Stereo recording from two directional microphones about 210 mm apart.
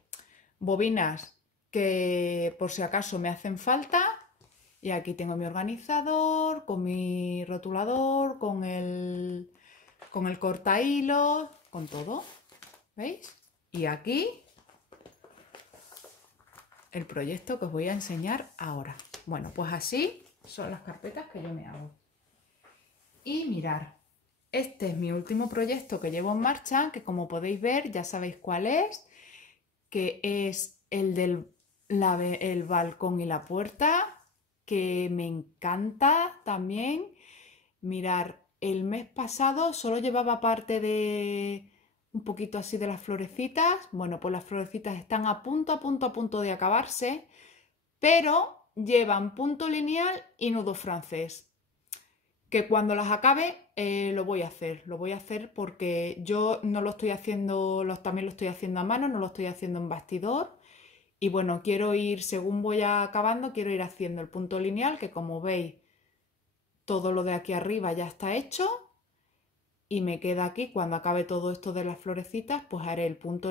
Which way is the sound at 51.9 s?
35° left (ahead or behind).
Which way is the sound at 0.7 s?
35° left (ahead or behind).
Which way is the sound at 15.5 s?
20° left (ahead or behind).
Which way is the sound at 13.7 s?
45° left (ahead or behind).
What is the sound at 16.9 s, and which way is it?
Speech, 40° left (ahead or behind).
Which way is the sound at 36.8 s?
35° left (ahead or behind).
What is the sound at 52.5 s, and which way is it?
Speech, 35° left (ahead or behind).